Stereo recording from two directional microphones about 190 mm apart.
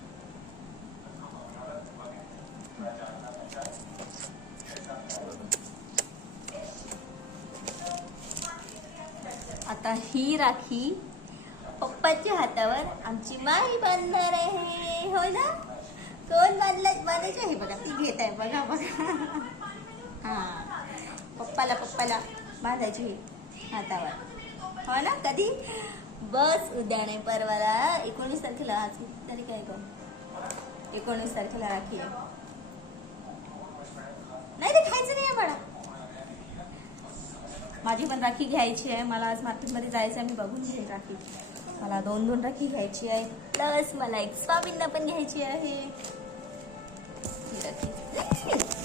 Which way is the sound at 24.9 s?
10° right (ahead or behind).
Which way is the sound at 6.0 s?
45° right (ahead or behind).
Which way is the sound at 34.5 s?
15° right (ahead or behind).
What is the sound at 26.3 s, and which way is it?
A woman's voice, 25° right (ahead or behind).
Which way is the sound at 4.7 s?
50° right (ahead or behind).